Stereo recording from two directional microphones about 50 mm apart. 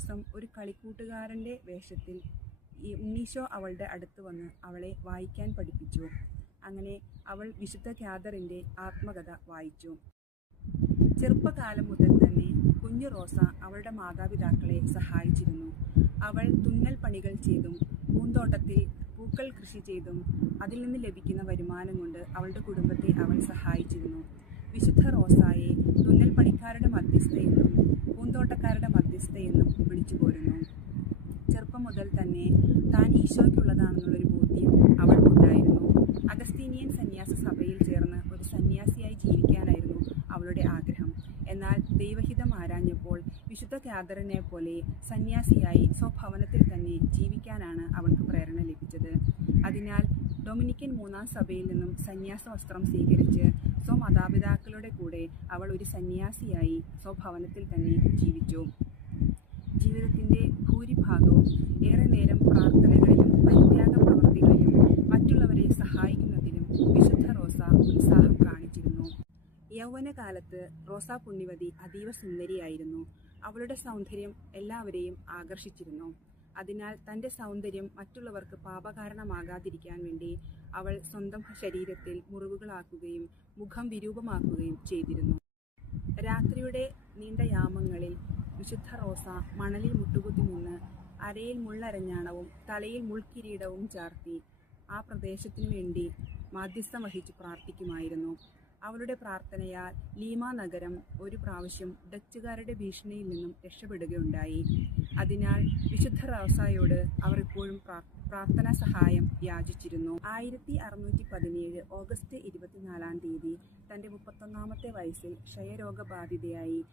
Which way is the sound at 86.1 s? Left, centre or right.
Right.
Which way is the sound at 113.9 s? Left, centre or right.
Right.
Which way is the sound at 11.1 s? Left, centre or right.
Right.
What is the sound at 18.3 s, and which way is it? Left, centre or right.
Speech, right.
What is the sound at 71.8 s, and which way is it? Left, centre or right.
Speech, right.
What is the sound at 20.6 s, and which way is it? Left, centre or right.
Speech, right.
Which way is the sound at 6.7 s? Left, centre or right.
Right.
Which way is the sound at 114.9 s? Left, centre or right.
Right.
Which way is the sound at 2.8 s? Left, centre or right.
Right.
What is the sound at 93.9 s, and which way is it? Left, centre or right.
Speech, right.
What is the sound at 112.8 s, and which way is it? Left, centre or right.
Speech, right.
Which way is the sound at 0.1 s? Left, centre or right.
Right.